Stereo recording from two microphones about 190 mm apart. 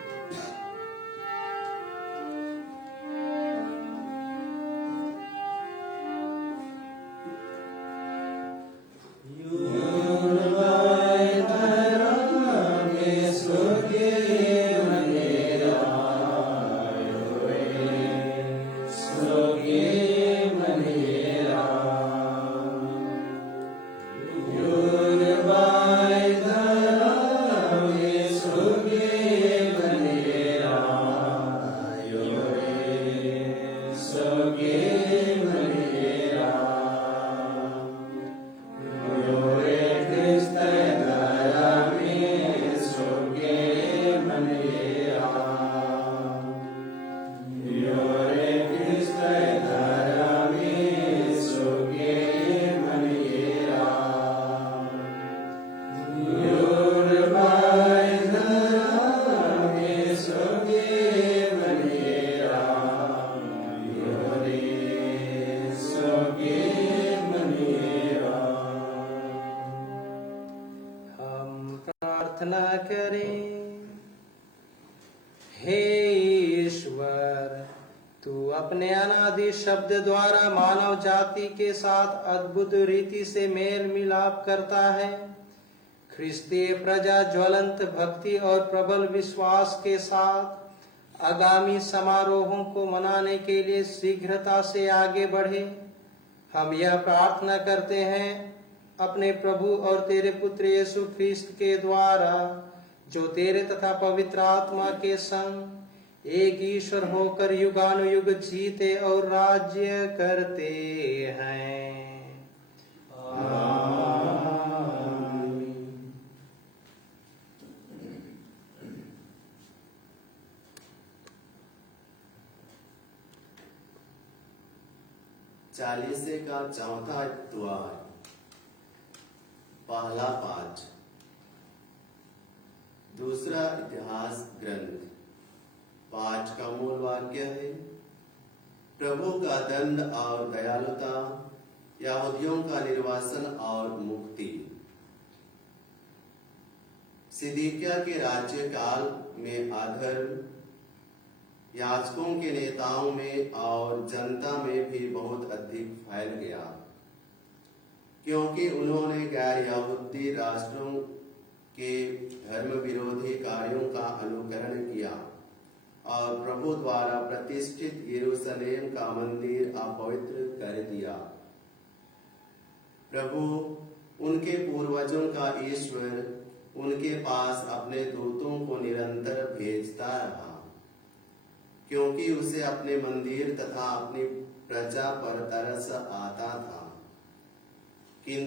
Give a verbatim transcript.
प्रार्थना करें। हे ईश्वर, तू अपने अनादि शब्द द्वारा मानव जाति के साथ अद्भुत रीति से मेल मिलाप करता है। ख्रिस्तीय प्रजा ज्वलंत भक्ति और प्रबल विश्वास के साथ आगामी समारोहों को मनाने के लिए शीघ्रता से आगे बढ़े। हम यह प्रार्थना करते हैं अपने प्रभु और तेरे पुत्र यीशु ख्रिस्त के द्वारा, जो तेरे तथा पवित्र आत्मा के संग एक ईश्वर होकर युगानुयुग जीते और राज्य करते हैं। आमीन। चालीसे का चौथा द्वार, पहला पाठ। दूसरा इतिहास ग्रंथ। पाठ का मूल वाक्य है, प्रभु का दंड और दयालुता, यहूदियों का निर्वासन और मुक्ति। सिदकिय्याह के राज्यकाल में अधर्म, याजकों के नेताओं में और जनता में भी बहुत अधिक फैल गया, क्योंकि उन्होंने गैर यहूदी राष्ट्रों के धर्म विरोधी कार्यों का अनुकरण किया और प्रभु द्वारा प्रतिष्ठित यरूशलेम का मंदिर अपवित्र कर दिया। प्रभु उनके पूर्वजों का ईश्वर उनके पास अपने दूतों को निरंतर भेजता रहा, क्योंकि उसे अपने मंदिर तथा अपनी प्रजा पर तरस आता था।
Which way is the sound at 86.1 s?
55° left (ahead or behind).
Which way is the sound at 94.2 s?
55° left (ahead or behind).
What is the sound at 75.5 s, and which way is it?
Mantra, 55° left (ahead or behind).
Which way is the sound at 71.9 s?
55° left (ahead or behind).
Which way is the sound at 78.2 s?
55° left (ahead or behind).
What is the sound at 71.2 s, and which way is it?
Mantra, 55° left (ahead or behind).